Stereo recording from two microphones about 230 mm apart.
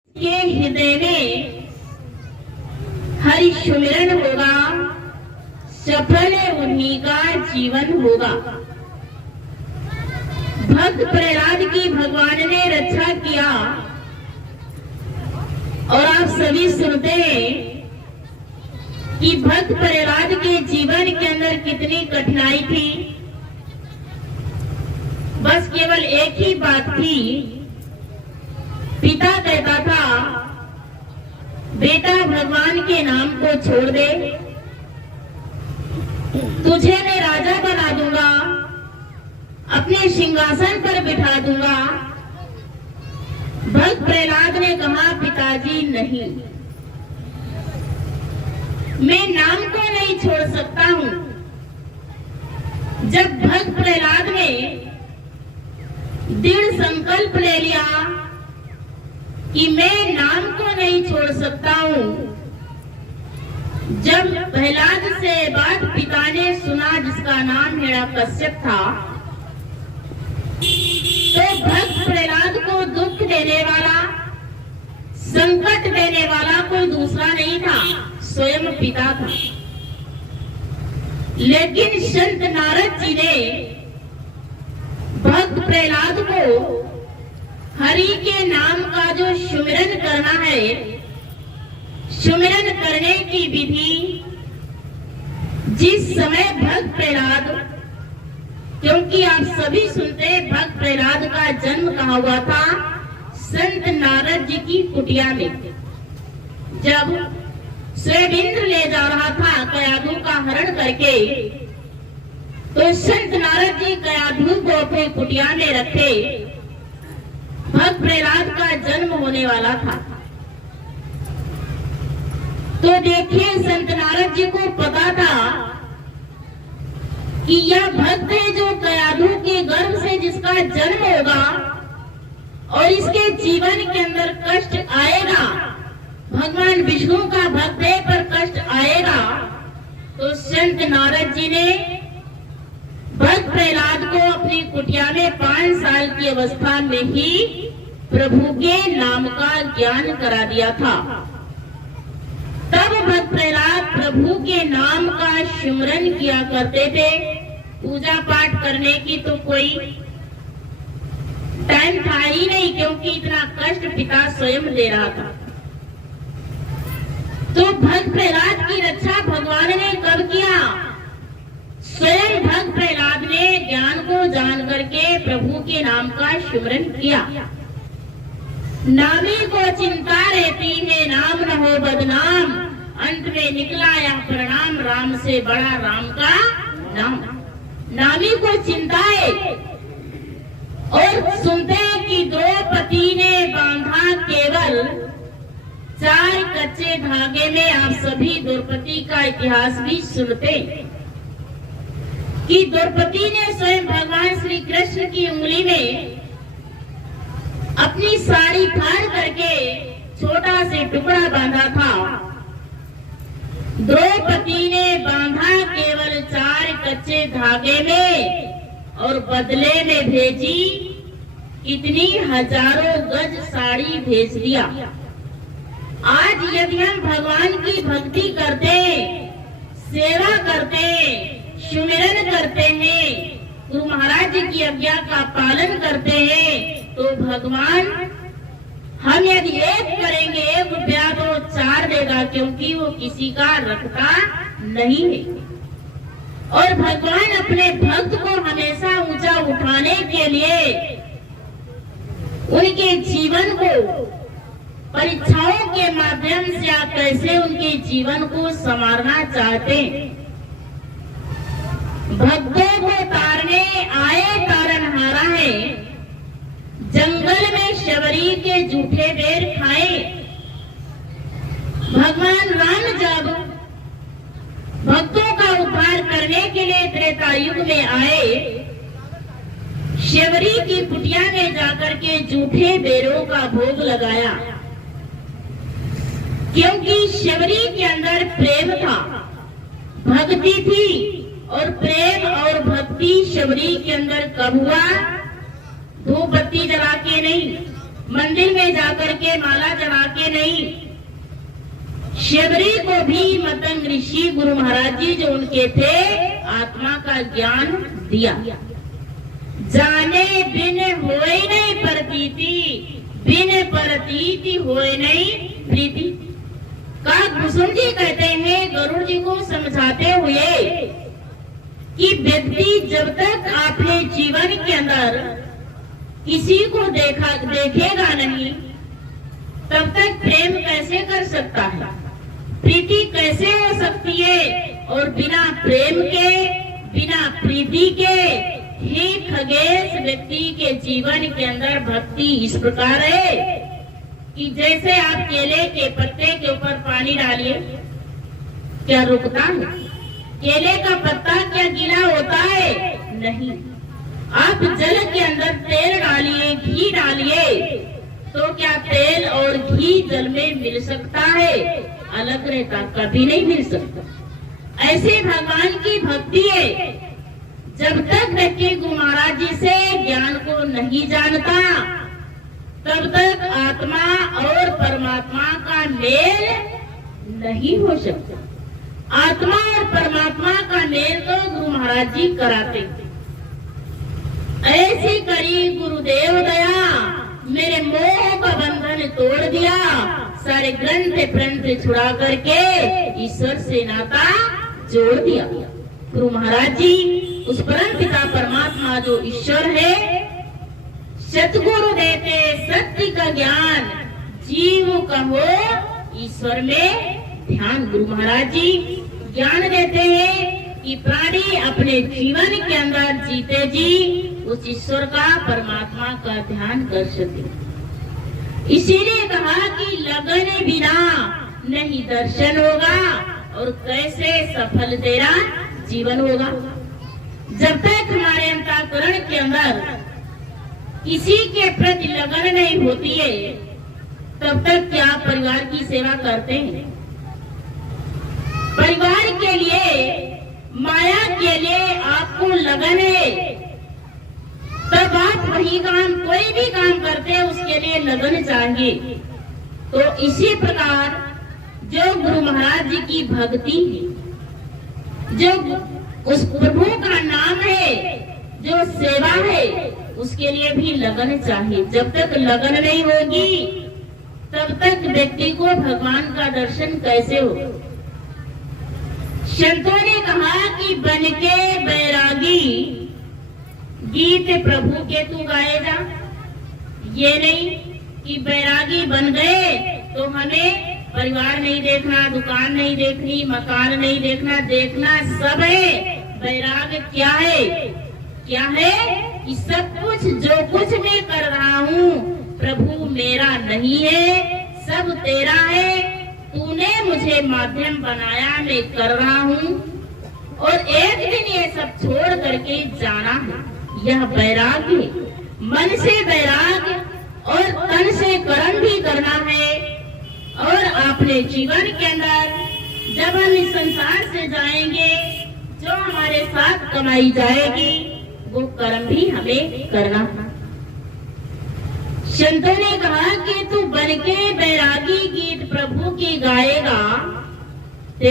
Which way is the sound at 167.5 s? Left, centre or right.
Right.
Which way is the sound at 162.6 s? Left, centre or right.
Right.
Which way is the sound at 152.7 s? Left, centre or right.
Right.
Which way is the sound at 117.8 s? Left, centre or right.
Right.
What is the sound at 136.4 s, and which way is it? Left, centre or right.
Speech, right.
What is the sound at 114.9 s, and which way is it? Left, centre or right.
Speech, right.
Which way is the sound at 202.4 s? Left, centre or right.
Right.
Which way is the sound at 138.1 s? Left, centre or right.
Right.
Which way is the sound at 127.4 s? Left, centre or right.
Right.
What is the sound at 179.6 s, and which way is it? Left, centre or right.
A woman's voice, right.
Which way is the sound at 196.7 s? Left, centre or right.
Right.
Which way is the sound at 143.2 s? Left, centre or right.
Right.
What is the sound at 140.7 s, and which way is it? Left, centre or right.
Speech, right.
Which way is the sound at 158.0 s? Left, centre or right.
Right.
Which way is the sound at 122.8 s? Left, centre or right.
Right.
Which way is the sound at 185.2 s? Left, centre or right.
Right.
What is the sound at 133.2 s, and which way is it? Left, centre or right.
Speech, right.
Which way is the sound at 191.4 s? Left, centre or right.
Right.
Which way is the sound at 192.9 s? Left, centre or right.
Right.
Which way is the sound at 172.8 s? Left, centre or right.
Right.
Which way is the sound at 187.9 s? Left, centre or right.
Right.